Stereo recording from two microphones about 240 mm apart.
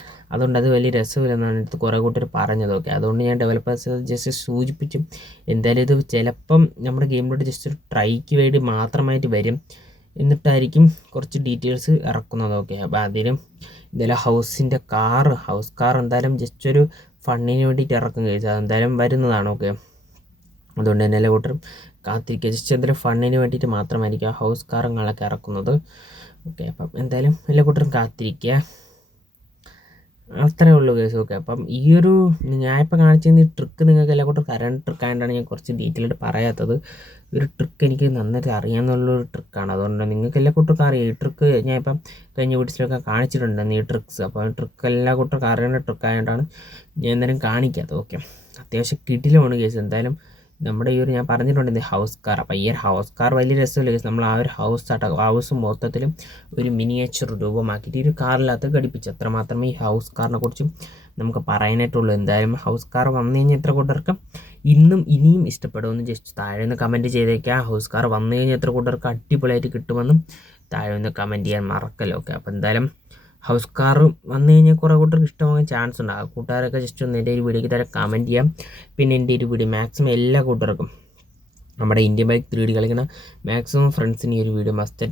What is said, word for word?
അതുകൊണ്ട് അത് വലിയ രസമില്ലെന്നാണ് അടുത്ത് കുറേ കൂട്ടർ പറഞ്ഞതൊക്കെ. അതുകൊണ്ട് ഞാൻ ഡെവലപ്പേഴ്സ് ജസ്റ്റ് സൂചിപ്പിച്ചും എന്തായാലും ഇത് ചിലപ്പം നമ്മുടെ ഗെയിമിലോട്ട് ജസ്റ്റ് ഒരു ട്രൈക്ക് വേണ്ടി മാത്രമായിട്ട് വരും, എന്നിട്ടായിരിക്കും കുറച്ച് ഡീറ്റെയിൽസ് ഇറക്കുന്നതൊക്കെ. അപ്പോൾ അതിലും എന്തായാലും ഹൗസിൻ്റെ കാർ ഹൗസ് കാർ എന്തായാലും ജസ്റ്റ് ഒരു ഫണ്ണിന് വേണ്ടിയിട്ട് ഇറക്കും കഴിച്ചാൽ അതെന്തായാലും വരുന്നതാണ്. ഓക്കെ, അതുകൊണ്ട് തന്നെ എല്ലാ കൂട്ടരും കാത്തിരിക്കുക. ജസ്റ്റ് എന്തായാലും ഫണ്ണിന് വേണ്ടിയിട്ട് മാത്രമായിരിക്കും ആ ഹൗസ് കാറുകളൊക്കെ ഇറക്കുന്നത്. ഓക്കെ, അപ്പം എന്തായാലും എല്ലാ കൂട്ടരും കാത്തിരിക്കുക, അത്രയേ ഉള്ളൂ കേസ്. ഓക്കെ, അപ്പം ഈ ഒരു ഞാനിപ്പോൾ കാണിച്ചിരുന്ന ഈ ട്രിക്ക് നിങ്ങൾക്ക് എല്ലാ കൂട്ടരും കറണ്ട് ട്രിക്ക് ആയതുകൊണ്ടാണ് ഞാൻ കുറച്ച് ഡീറ്റെയിൽ ആയിട്ട് പറയാത്തത്. ഒരു ട്രിക്ക് എനിക്ക് നന്നായിട്ട് അറിയാമെന്നുള്ളൊരു ട്രിക്കാണ്, അതുകൊണ്ട് നിങ്ങൾക്ക് എല്ലാ കൂട്ടർക്കും അറിയാം ഈ ട്രിക്ക്. ഞാൻ ഇപ്പം കഴിഞ്ഞ വീഡിയോസിലൊക്കെ കാണിച്ചിട്ടുണ്ട് ഈ ട്രിക്സ്. അപ്പോൾ ട്രിക്ക് എല്ലാ കൂട്ടർക്കും അറിയേണ്ട ട്രിക്ക് ആയതുകൊണ്ടാണ് ഞാൻ എന്തായാലും കാണിക്കാത്തത്. ഓക്കെ, അത്യാവശ്യം കിടിലമാണ് കേസ്. എന്തായാലും നമ്മുടെ ഈ ഒരു ഞാൻ പറഞ്ഞിട്ടുണ്ട് ഇത് ഹൗസ് കാർ. അപ്പോൾ ഈ ഒരു ഹൗസ് കാർ വലിയ രസമില്ല കേസ്. നമ്മൾ ആ ഒരു ഹൗസ് ആട്ട ഹൗസ് മൊത്തത്തിലും ഒരു മിനിയേച്ചർ രൂപമാക്കിയിട്ട് ഈ ഒരു കാറിനകത്ത് ഘടിപ്പിച്ചു. അത്ര മാത്രമേ ഈ ഹൗസ് കാറിനെ കുറിച്ചും നമുക്ക് പറയാനായിട്ടുള്ളൂ. എന്തായാലും ഹൗസ് കാർ വന്നു കഴിഞ്ഞാൽ എത്ര കൂട്ടർക്ക് ഇന്നും ഇനിയും ഇഷ്ടപ്പെടുമെന്ന് ജസ്റ്റ് താഴെ ഒന്ന് കമൻറ്റ് ചെയ്തേക്കാം. ഹൗസ് കാർ വന്നു കഴിഞ്ഞാൽ എത്ര കൂട്ടർക്ക് അടിപൊളിയായിട്ട് കിട്ടുമെന്നും താഴെ ഒന്ന് കമൻറ്റ് ചെയ്യാൻ മറക്കല്ലോ. ഓക്കെ, അപ്പോൾ എന്തായാലും ഹൗസ് കാർ വന്നു കഴിഞ്ഞാൽ കുറേ കൂട്ടർക്ക് ഇഷ്ടമാകാൻ ചാൻസ് ഉണ്ട്. ആ കൂട്ടുകാരൊക്കെ ജസ്റ്റ് ഒന്ന് എൻ്റെ ഒരു വീഡിയോയ്ക്ക് താഴെ കമൻറ്റ് ചെയ്യാം. പിന്നെ എൻ്റെ ഒരു വീഡിയോ മാക്സിമം എല്ലാ കൂട്ടുകാർക്കും നമ്മുടെ ഇന്ത്യൻ ബൈക്ക് ത്രീ ഡി കളിക്കുന്ന മാക്സിമം ഫ്രണ്ട്സിന് ഈ ഒരു വീഡിയോ മസ്റ്റ്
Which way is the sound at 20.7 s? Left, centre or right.
Centre.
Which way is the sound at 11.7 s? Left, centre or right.
Centre.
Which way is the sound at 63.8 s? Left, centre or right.
Centre.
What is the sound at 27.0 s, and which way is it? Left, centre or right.
Speech, centre.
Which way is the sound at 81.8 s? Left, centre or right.
Centre.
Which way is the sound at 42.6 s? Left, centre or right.
Centre.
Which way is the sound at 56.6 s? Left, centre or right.
Right.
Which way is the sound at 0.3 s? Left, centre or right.
Right.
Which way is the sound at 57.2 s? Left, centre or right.
Centre.